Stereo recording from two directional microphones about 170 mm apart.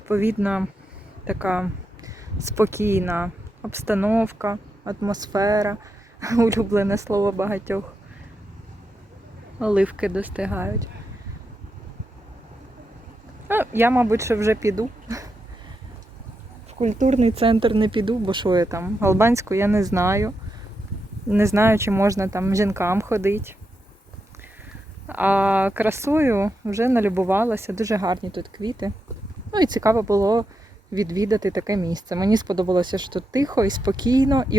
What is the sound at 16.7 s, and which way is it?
Speech, 45° right (ahead or behind).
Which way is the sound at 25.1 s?
10° right (ahead or behind).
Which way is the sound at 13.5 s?
10° right (ahead or behind).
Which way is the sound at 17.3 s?
30° right (ahead or behind).